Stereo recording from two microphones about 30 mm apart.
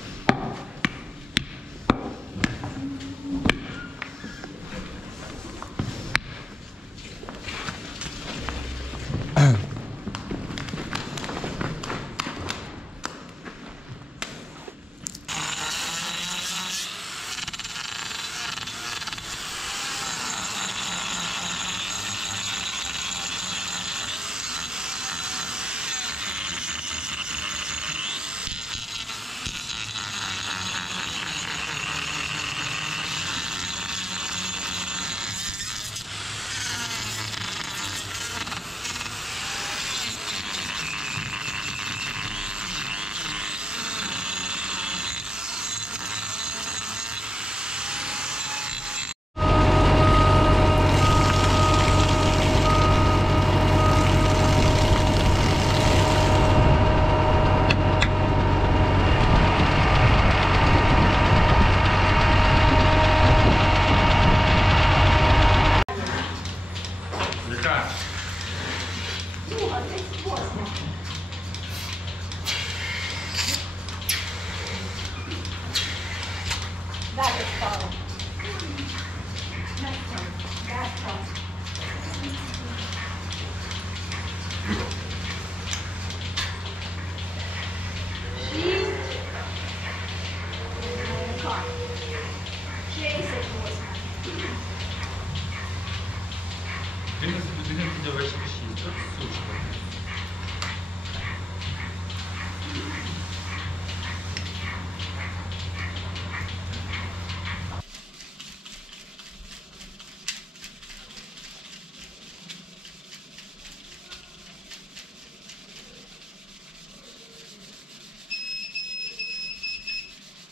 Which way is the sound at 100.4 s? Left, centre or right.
Right.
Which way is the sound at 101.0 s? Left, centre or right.
Right.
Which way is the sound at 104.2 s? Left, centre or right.
Right.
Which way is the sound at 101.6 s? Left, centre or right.
Right.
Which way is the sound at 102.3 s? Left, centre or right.
Right.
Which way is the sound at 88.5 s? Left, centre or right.
Right.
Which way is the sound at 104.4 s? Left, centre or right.
Right.